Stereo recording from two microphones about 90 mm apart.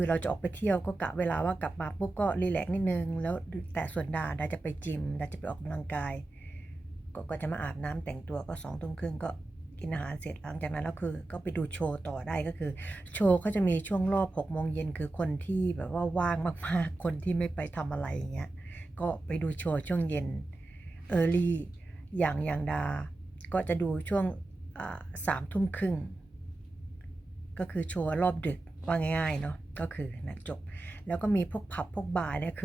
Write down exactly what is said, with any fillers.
คือเราจะออกไปเที่ยวก็กะเวลาว่ากลับมาปุ๊บก็รีแลกซ์นิดนึงแล้วแต่ส่วนดาดาจะไปจิมดาจะไปออกกำลังกายก็ก็จะมาอาบน้ำแต่งตัวก็สองทุ่มครึ่งก็กินอาหารเสร็จหลังจากนั้นแล้วคือก็ไปดูโชว์ต่อได้ก็คือโชว์เขาจะมีช่วงรอบหกโมงเย็นคือคนที่แบบว่าว่างมากๆคนที่ไม่ไปทำอะไรอย่างเงี้ยก็ไปดูโชว์ช่วงเย็นเออร์ลี่อย่างอย่างดาก็จะดูช่วงสามทุ่มครึ่งก็คือโชว์รอบดึกว่าง่ายๆเนาะก็คือนะจบแล้วก็มีพวกผับพวกบาร์เนี่ยคือ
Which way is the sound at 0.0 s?
15° left (ahead or behind).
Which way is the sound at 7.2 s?
15° left (ahead or behind).